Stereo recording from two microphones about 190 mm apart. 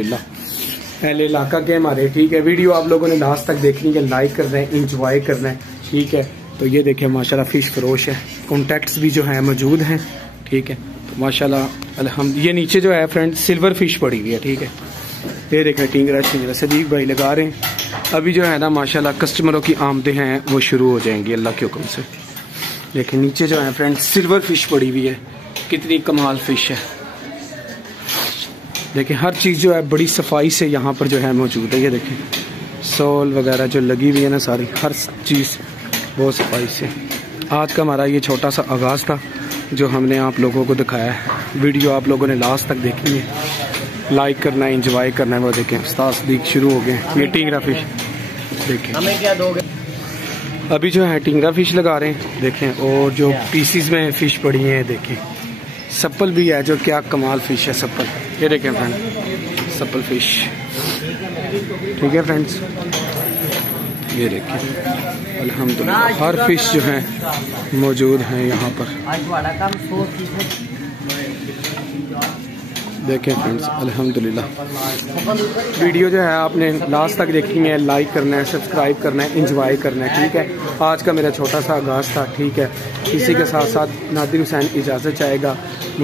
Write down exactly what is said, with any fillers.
अहले इलाका के हमारे, ठीक है। वीडियो आप लोगों ने लास्ट तक देखनी है, लाइक करना है, इंजॉय करना है, ठीक है। तो ये देखें माशाल्लाह फिश फरोश है, कॉन्टैक्ट्स भी जो है मौजूद हैं, ठीक है। तो माशाल्लाह अलहम्द, ये नीचे जो है फ्रेंड सिल्वर फिश पड़ी हुई है, ठीक है। ये देखें टिंगरा शिंगरा सदीक भाई लगा रहे हैं। अभी जो है ना माशाल्लाह कस्टमरों की आमदें हैं वो शुरू हो जाएंगी अल्लाह के हुक्म से। देखें नीचे जो है फ्रेंड सिल्वर फिश पड़ी हुई है, कितनी कमाल फिश है। देखें हर चीज़ जो है बड़ी सफाई से यहाँ पर जो है मौजूद है। ये देखें सोल वगैरह जो लगी हुई है ना सारी, हर चीज़ बहुत सफाई से। आज का हमारा ये छोटा सा आगाज़ था जो हमने आप लोगों को दिखाया है। वीडियो आप लोगों ने लास्ट तक देखनी है, लाइक करना है, इंजॉय करना है। वो देखें उस्ताद सदीक शुरू हो गए। ये टिंगरा फिश देखें, हमें क्या दोगे? अभी जो है टिंगरा फिश लगा रहे हैं, देखें। और जो पीसीज में फिश पड़ी हैं देखें, सप्पल भी है जो क्या कमाल फिश है सप्पल। ये देखें फ्रेंड सप्पल फिश, ठीक है फ्रेंड्स। ये देखें अल्हम्दुलिल्लाह हर फिश जो है मौजूद हैं यहाँ पर। देखें फ्रेंड्स अल्हम्दुलिल्लाह। वीडियो जो है आपने लास्ट तक देखनी है, लाइक करना है, सब्सक्राइब करना है, इंजॉय करना है, ठीक है। आज का मेरा छोटा सा आगाज़ था, ठीक है। इसी के साथ साथ नादिर हुसैन इजाज़त चाहेगा।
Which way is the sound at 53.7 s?
10° left (ahead or behind).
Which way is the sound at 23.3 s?
25° left (ahead or behind).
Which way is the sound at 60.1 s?
10° left (ahead or behind).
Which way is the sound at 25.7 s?
5° left (ahead or behind).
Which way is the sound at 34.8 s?
10° left (ahead or behind).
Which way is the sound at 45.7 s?
20° left (ahead or behind).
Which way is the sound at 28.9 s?
5° left (ahead or behind).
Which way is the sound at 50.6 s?
Centre (ahead or behind).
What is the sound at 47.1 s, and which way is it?
Speech, 10° left (ahead or behind).